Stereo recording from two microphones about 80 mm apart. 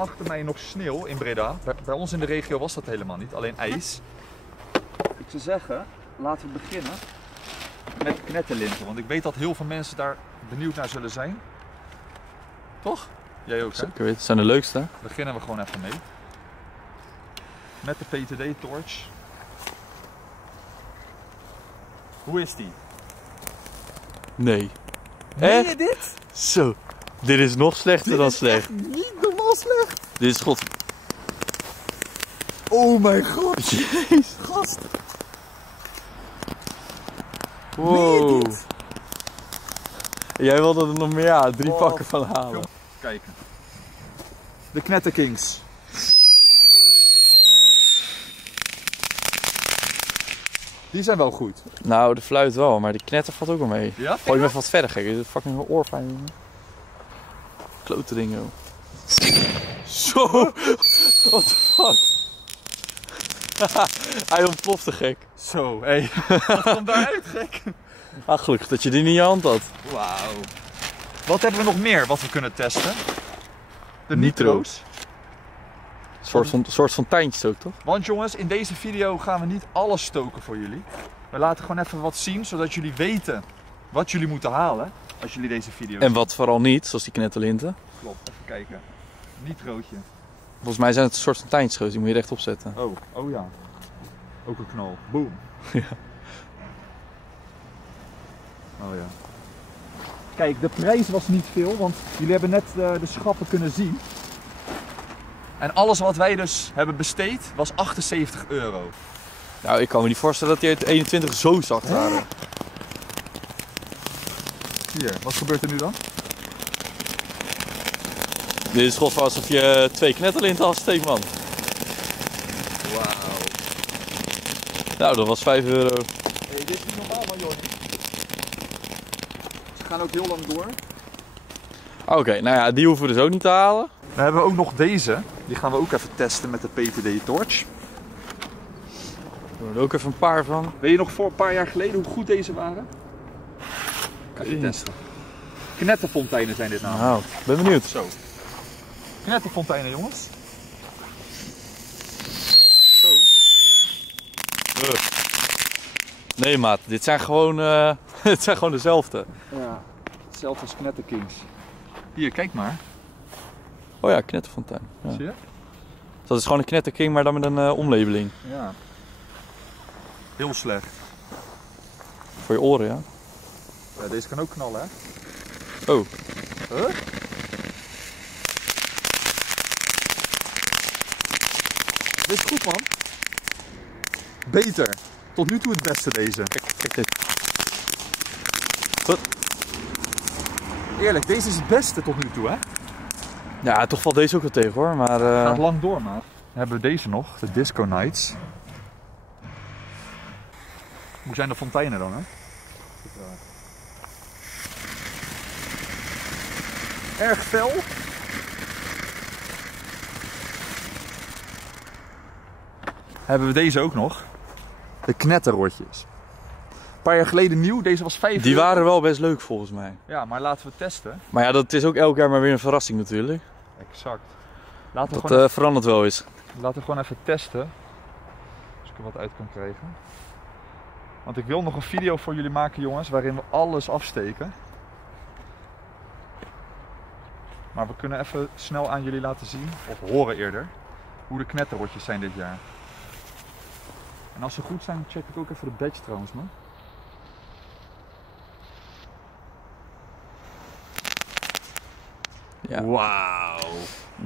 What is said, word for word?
Achter mij nog sneeuw in Breda. Bij, bij ons in de regio was dat helemaal niet, alleen ijs. Ik zou zeggen, laten we beginnen met knetterlinten. Want ik weet dat heel veel mensen daar benieuwd naar zullen zijn. Toch? Jij ook, hè? Ik weet, het zijn de leukste. Daar beginnen we gewoon even mee. Met de P T D-torch. Hoe is die? Nee. Meen je dit? Zo. Dit is nog slechter dit dan slecht. Dit is echt niet normaal slecht. Dit is god. Oh mijn god. Jezus. Gast. Wow. Meen je dit? Jij wilde er nog meer aan. Drie oh. pakken van halen. Kijken. De Knetterkings. Die zijn wel goed. Nou, de fluit wel, maar die knetter valt ook wel mee. Ja? Gooi je me even wat verder, gek. Je zit fucking een oorpijn, jongen. Klote ding, joh. Zo! What the fuck? Hij ontplofte, gek. Zo, hé. Hey. Wat komt daaruit, gek? Ah, gelukkig dat je die niet in je hand had. Wauw. Wat hebben we nog meer wat we kunnen testen? De nitro's. Een soort van, soort van tuintjes ook, toch? Want jongens, in deze video gaan we niet alles stoken voor jullie. We laten gewoon even wat zien, zodat jullie weten wat jullie moeten halen als jullie deze video zien. En wat vooral niet, zoals die knetterlinten. Klopt, even kijken. Nitrootje. Volgens mij zijn het een soort van tuintjes, die moet je rechtop zetten. Oh, oh ja. Ook een knal. Boom. Ja. Oh ja. Kijk, de prijs was niet veel, want jullie hebben net de, de schappen kunnen zien. En alles wat wij dus hebben besteed was achtenzeventig euro. Nou, ik kan me niet voorstellen dat die uit eenentwintig zo zacht waren. Hier, wat gebeurt er nu dan? Dit is gewoon alsof je twee knetterlinten afsteekt, man. Wauw. Nou, dat was vijf euro. Hey, dit is niet normaal, man, Jordi. Ze gaan ook heel lang door. Oké, okay, nou ja, die hoeven we dus ook niet te halen. Dan hebben we ook nog deze. Die gaan we ook even testen met de P T D-torch. We hebben er ook even een paar van. Weet je nog voor een paar jaar geleden hoe goed deze waren? Kan je testen. Knetterfonteinen zijn dit nou. Nou, ben benieuwd. Zo. Knetterfonteinen, jongens. Zo. Uh. Nee, maat. Dit zijn gewoon, uh, dit zijn gewoon dezelfde. Ja, hetzelfde als Knetterkings. Hier, kijk maar. Oh ja, knetterfontein. Ja. Zie je? Dus dat is gewoon een knetterking, maar dan met een uh, omlabeling. Ja. Heel slecht. Voor je oren, ja? Ja, deze kan ook knallen, hè? Oh. Huh? Dit is goed, man. Beter. Tot nu toe het beste, deze. Kijk, kijk dit. Wat? Eerlijk, deze is het beste tot nu toe, hè? Ja, toch valt deze ook wel tegen, hoor. Maar, uh... gaat lang door, maar. Dan hebben we deze nog, de Disco Nights. Hoe zijn de fonteinen dan, hè? Erg fel. Hebben we deze ook nog. De knetterrotjes. Een paar jaar geleden nieuw, deze was vijf euro. Die waren wel best leuk volgens mij. Ja, maar laten we testen. Maar ja, dat is ook elk jaar maar weer een verrassing natuurlijk. Exact. Laten we dat gewoon uh, verandert wel eens. Laten we gewoon even testen. Als ik er wat uit kan krijgen. Want ik wil nog een video voor jullie maken, jongens, waarin we alles afsteken. Maar we kunnen even snel aan jullie laten zien, of horen eerder, hoe de knetterrotjes zijn dit jaar. En als ze goed zijn, check ik ook even de badge trouwens, man. Ja. Wauw.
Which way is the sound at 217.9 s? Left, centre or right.
Centre.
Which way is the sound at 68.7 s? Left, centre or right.
Centre.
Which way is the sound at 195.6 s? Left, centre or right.
Centre.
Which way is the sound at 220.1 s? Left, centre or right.
Centre.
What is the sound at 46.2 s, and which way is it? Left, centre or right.
Fireworks, centre.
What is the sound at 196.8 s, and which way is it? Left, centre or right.
Speech, right.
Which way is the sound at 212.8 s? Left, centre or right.
Centre.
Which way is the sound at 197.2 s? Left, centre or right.
Right.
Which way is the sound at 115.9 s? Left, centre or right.
Centre.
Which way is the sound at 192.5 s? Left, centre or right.
Left.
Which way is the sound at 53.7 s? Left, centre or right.
Left.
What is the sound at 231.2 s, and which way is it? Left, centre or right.
Speech, centre.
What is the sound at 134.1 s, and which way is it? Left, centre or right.
Speech, right.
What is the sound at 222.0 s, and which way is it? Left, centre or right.
Speech, left.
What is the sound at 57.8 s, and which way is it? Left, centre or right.
Speech, centre.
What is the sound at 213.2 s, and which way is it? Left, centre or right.
Speech, right.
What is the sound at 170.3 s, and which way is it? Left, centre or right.
Speech, right.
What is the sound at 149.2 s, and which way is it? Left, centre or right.
Speech, left.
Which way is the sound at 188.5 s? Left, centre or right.
Centre.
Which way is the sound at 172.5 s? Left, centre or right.
Centre.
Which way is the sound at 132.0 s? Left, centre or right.
Centre.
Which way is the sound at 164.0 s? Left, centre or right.
Centre.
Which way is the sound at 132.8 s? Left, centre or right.
Left.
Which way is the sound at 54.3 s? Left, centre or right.
Centre.